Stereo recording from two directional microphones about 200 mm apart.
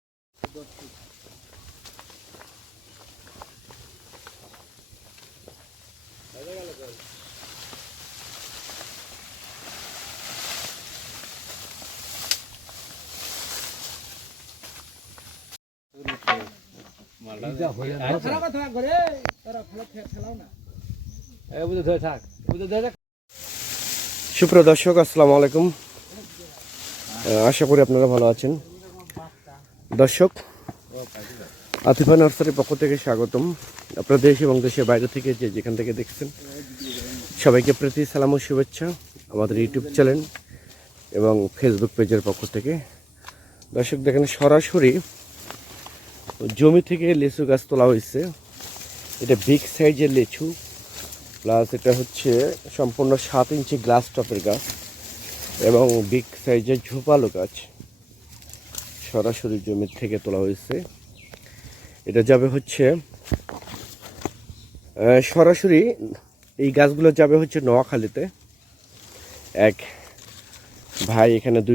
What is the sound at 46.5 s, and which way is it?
Speech, centre (ahead or behind).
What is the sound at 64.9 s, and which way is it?
Speech, 5° right (ahead or behind).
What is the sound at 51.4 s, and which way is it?
Speech, centre (ahead or behind).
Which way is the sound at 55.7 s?
10° right (ahead or behind).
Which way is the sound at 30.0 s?
10° right (ahead or behind).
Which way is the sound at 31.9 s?
20° left (ahead or behind).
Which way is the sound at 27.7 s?
15° right (ahead or behind).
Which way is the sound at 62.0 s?
5° right (ahead or behind).